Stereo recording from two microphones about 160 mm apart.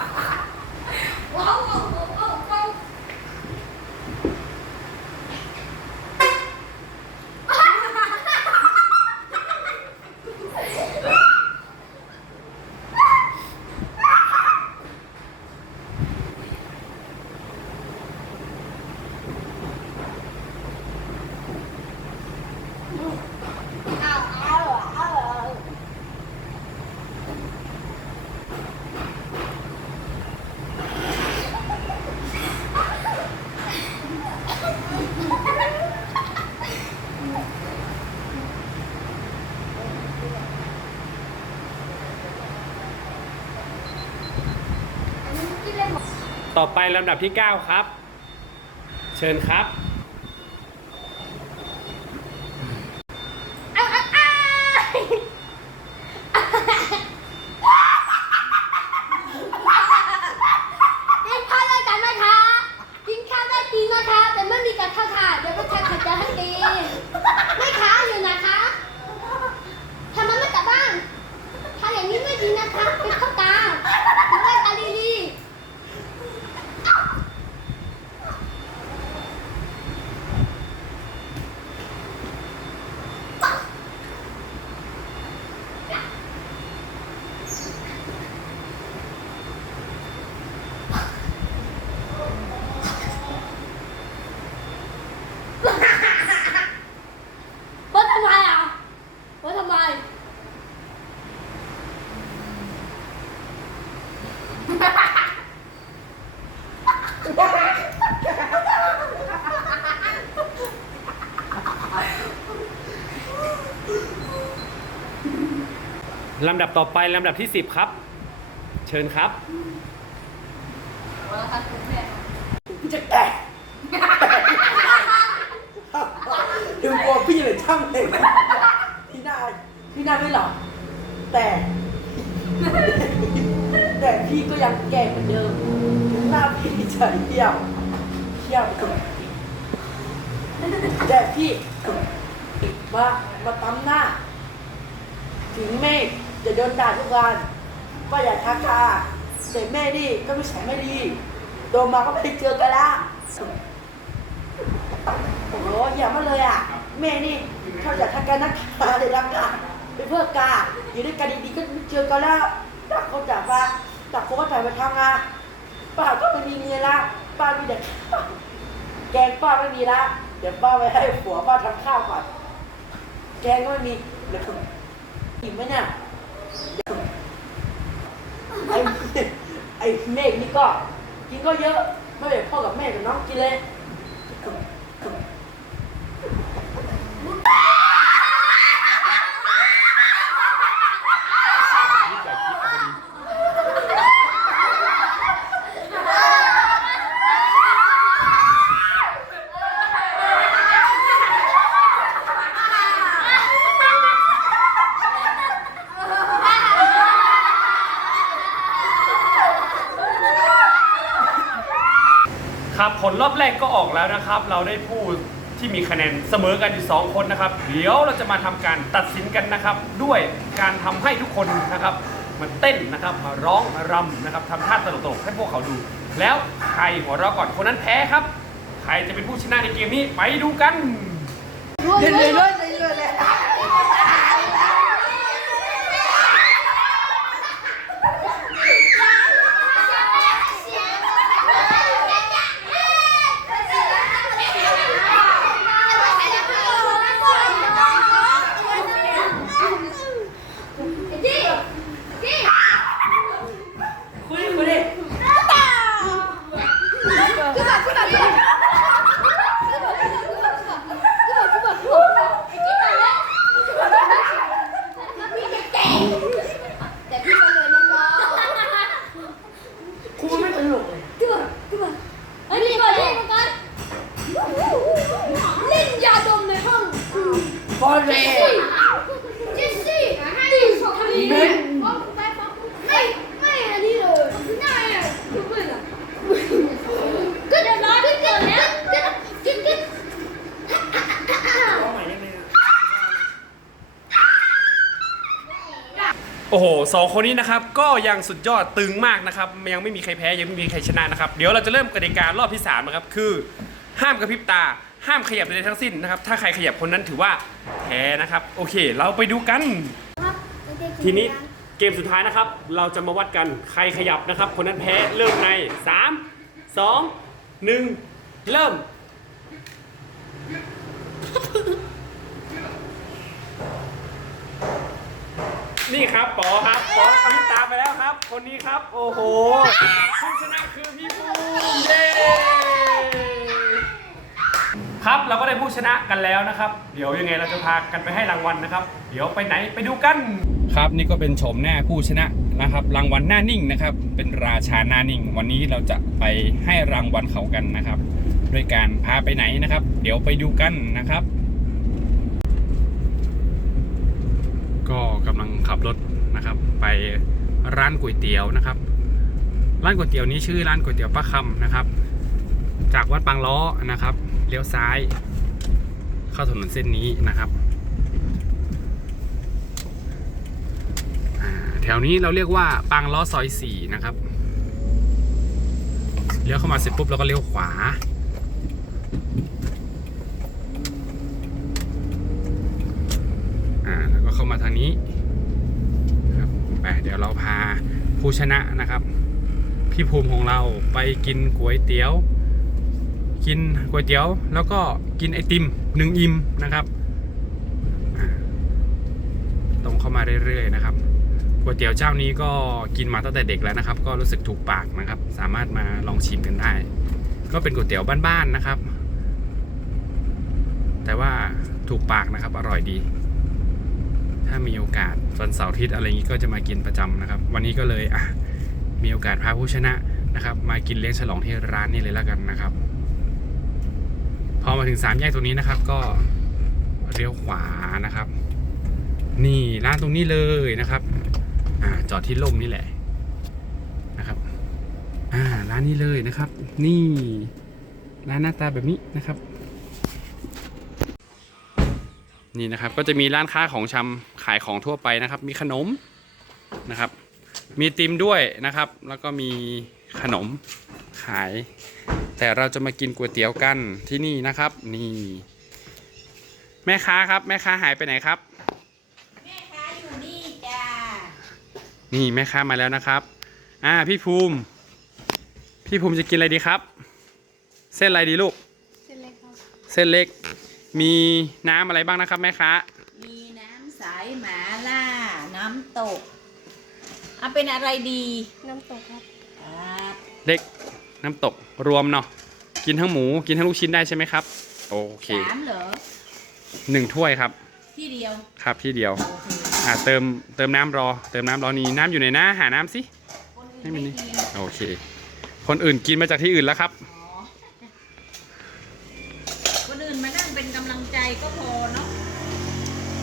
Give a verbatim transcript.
ต่อไปลำดับที่เก้าครับเชิญครับกินข้าวด้วยกันนะคะกินข้าวได้ดีนะคะแต่ไม่มีกระทะค่ะเดี๋ยวก็แค่ขัดจะให้ดีไม่ค้าอยู่นะคะทำไมไม่กลับบ้านทำอย่างนี้ไม่ดีนะคะเป็นข้าวตาไม่ตาดีดีลำดับต่อไปลำดับที่สิบครับเชิญครับจะแตกดูกลัวพี่เลยช่างเลยพี่หน้าพี่หน้าไม่หรอกแต่แต่พี่ก็ยังแก่เหมือนเดิมหน้าพี่เฉยเที่ยวเที่ยวแต่พี่มามาตั้มหน้าถึงแม่จะโดนด่าทุกวันว่าอย่าทักทายแต่แม่นี่ก็ไม่ใช่ไม่ดีโดนมาก็ไม่เจอกันละโอ้โหอย่ามาเลยอ่ะแม่นี่เขาอยากทักกันนักตาเลยรักกันเป็นเพื่อกาอยู่ด้วยกันดีๆก็ไม่เจอกันแล้วตักคนจากว่าตักคนก็ถ่ายไปทำงานป้าก็ไม่มีเงินละป้ามีแต่แกงป้าไม่มีละเดี๋ยวป้าไปให้ผัวป้าทำข้าวก่อนแกงก็ไม่มีเดี๋ยวอิ่มไหมเนี่ยไอ้ไอ้เมฆนี่ก็กินก็เยอะไม่แบบพ่อกับแม่กับน้องกินเลยครับผลรอบแรกก็ออกแล้วนะครับเราได้ผู้ที่มีคะแนนเสมอกันอยู่สองคนนะครับเดี๋ยวเราจะมาทำการตัดสินกันนะครับด้วยการทำให้ทุกคนนะครับมาเต้นนะครับมาร้องมารำนะครับทำท่าตลกๆให้พวกเขาดูแล้วใครหัวเราะก่อนคนนั้นแพ้ครับใครจะเป็นผู้ชนะในเกมนี้ไปดูกันเล่นเลยเลยเลยเลย ครูไม่ตลกเลยเดี๋ยวเดี๋ยวเฮ้ยก่อนเล่นกันเล่นยาดมในห้องบอลเล่เจสซี่ให้ทำยังไงไม่ไม่อันนี้เลยง่ายอ่ะคือไม่หรอกก็เดี๋ยวรอที่เกิดแล้วก็กินกินโอ้โหสองคนนี้นะครับก็ยังสุดยอดตึงมากนะครับยังไม่มีใครแพ้ยังไม่มีใครชนะนะครับเดี๋ยวเราจะเริ่มกติการอบที่สามนะครับคือห้ามกระพริบตาห้ามขยับใดทั้งสิ้นนะครับถ้าใครขยับคนนั้นถือว่าแพ้นะครับโอเคเราไปดูกันทีนี้เกมสุดท้ายนะครับเราจะมาวัดกันใครขยับนะครับคนนั้นแพ้เริ่มในสาม สอง หนึ่งเริ่มนี่ครับปอครับปอกระพริบตาไปแล้วครับคนนี้ครับโอ้โหผู้ชนะคือพี่ภูมิเย้ครับเราก็ได้ผู้ชนะกันแล้วนะครับเดี๋ยวยังไงเราจะพากันไปให้รางวัลนะครับเดี๋ยวไปไหนไปดูกันครับนี่ก็เป็นโฉมหน้าผู้ชนะนะครับรางวัลหน้านิ่งนะครับเป็นราชาหน้านิ่งวันนี้เราจะไปให้รางวัลเขากันนะครับโดยการพาไปไหนนะครับเดี๋ยวไปดูกันนะครับก็กำลังขับรถนะครับไปร้านก๋วยเตี๋ยวนะครับร้านก๋วยเตี๋ยวนี้ชื่อร้านก๋วยเตี๋ยวป้าคำนะครับจากวัดปางล้อนะครับเลี้ยวซ้ายเข้าถนนเส้นนี้นะครับแถวนี้เราเรียกว่าปางล้อซอยสี่นะครับเลี้ยวเข้ามาเสร็จปุ๊บเราก็เลี้ยวขวาอ่าแล้วก็เข้ามาทางนี้ครับไปเดี๋ยวเราพาผู้ชนะนะครับพี่ภูมิของเราไปกินก๋วยเตี๋ยวกินก๋วยเตี๋ยวแล้วก็กินไอติมหนึ่งอิ่มนะครับตรงเข้ามาเรื่อยๆนะครับก๋วยเตี๋ยวเจ้านี้ก็กินมาตั้งแต่เด็กแล้วนะครับก็รู้สึกถูกปากนะครับสามารถมาลองชิมกันได้ก็เป็นก๋วยเตี๋ยวบ้านๆนะครับแต่ว่าถูกปากนะครับอร่อยดีถ้ามีโอกาสวันเสาร์อาทิตย์อะไรอย่างนี้ก็จะมากินประจำนะครับวันนี้ก็เลยอ่ะมีโอกาสพาผู้ชนะนะครับมากินเลี้ยงฉลองที่ร้านนี้เลยแล้วกันนะครับพอมาถึงสามแยกตรงนี้นะครับก็เลี้ยวขวานะครับนี่ร้านตรงนี้เลยนะครับอ่าจอดที่ร่มนี่แหละนะครับอ่าร้านนี้เลยนะครับนี่ร้านหน้าตาแบบนี้นะครับนี่นะครับก็จะมีร้านค้าของชำขายของทั่วไปนะครับมีขนมนะครับมีติมด้วยนะครับแล้วก็มีขนมขายแต่เราจะมากินก๋วยเตี๋ยวกันที่นี่นะครับนี่แม่ค้าครับแม่ค้าหายไปไหนครับแม่ค้าอยู่นี่จ้านี่แม่ค้ามาแล้วนะครับอ่าพี่ภูมิพี่ภูมิจะกินอะไรดีครับเส้นอะไรดีลูกเส้นเล็กครับเส้นเล็กมีน้ำอะไรบ้างนะครับแม่ค้ามีน้ำใสหม่าล่าน้ำตกเอาเป็นอะไรดีน้ำตกครับเล็กน้ำตกรวมเนาะกินทั้งหมูกินทั้งลูกชิ้นได้ใช่ไหมครับโอเคสามเหรอหนึ่งถ้วยครับที่เดียวครับที่เดียวอ่าเติมเติมน้ำรอเติมน้ำรอนี่น้ำอยู่ในหน้าหาน้ำสิให้มันนี่โอเคคนอื่นกินมาจากที่อื่นแล้วครับคนอื่นมานั่งเป็นกำลังใจก็พอเนาะ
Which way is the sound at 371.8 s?
5° left (ahead or behind).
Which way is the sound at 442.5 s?
Centre (ahead or behind).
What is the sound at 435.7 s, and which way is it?
Speech, 15° right (ahead or behind).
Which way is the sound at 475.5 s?
10° right (ahead or behind).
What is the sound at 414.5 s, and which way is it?
Speech, 5° left (ahead or behind).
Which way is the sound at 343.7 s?
45° right (ahead or behind).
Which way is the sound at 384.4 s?
Centre (ahead or behind).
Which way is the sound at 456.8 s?
15° left (ahead or behind).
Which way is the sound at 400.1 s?
5° left (ahead or behind).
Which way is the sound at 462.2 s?
20° left (ahead or behind).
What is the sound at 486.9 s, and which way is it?
Speech, 20° left (ahead or behind).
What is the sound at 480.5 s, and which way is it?
Speech, 5° left (ahead or behind).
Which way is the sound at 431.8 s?
5° left (ahead or behind).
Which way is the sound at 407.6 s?
5° left (ahead or behind).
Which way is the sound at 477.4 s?
Centre (ahead or behind).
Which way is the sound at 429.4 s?
5° left (ahead or behind).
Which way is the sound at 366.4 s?
10° left (ahead or behind).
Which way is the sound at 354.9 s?
10° left (ahead or behind).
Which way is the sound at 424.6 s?
5° left (ahead or behind).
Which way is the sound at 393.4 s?
5° left (ahead or behind).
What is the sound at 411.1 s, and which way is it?
Speech, 5° left (ahead or behind).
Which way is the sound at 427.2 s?
5° left (ahead or behind).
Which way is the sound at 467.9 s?
15° left (ahead or behind).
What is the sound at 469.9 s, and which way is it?
Speech, 20° left (ahead or behind).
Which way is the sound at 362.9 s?
10° left (ahead or behind).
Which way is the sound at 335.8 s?
Centre (ahead or behind).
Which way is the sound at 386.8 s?
Centre (ahead or behind).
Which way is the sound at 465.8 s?
15° left (ahead or behind).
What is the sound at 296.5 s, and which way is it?
A man's voice, 5° right (ahead or behind).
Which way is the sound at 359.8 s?
10° left (ahead or behind).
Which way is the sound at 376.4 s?
Centre (ahead or behind).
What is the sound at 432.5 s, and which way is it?
Speech, 5° left (ahead or behind).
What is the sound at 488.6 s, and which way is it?
Speech, 15° left (ahead or behind).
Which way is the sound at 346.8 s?
45° right (ahead or behind).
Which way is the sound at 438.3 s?
20° right (ahead or behind).